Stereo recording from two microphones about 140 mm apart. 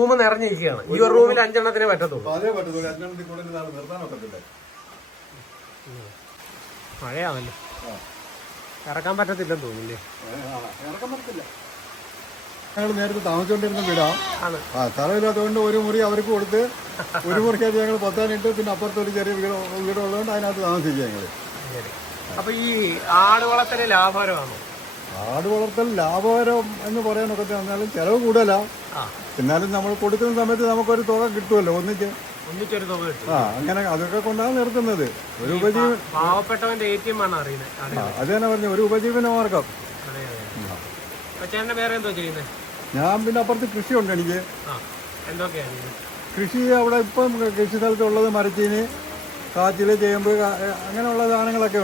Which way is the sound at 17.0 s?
15° left (ahead or behind).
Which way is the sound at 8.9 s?
25° left (ahead or behind).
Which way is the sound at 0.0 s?
20° left (ahead or behind).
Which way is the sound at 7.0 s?
15° left (ahead or behind).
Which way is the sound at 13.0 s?
5° left (ahead or behind).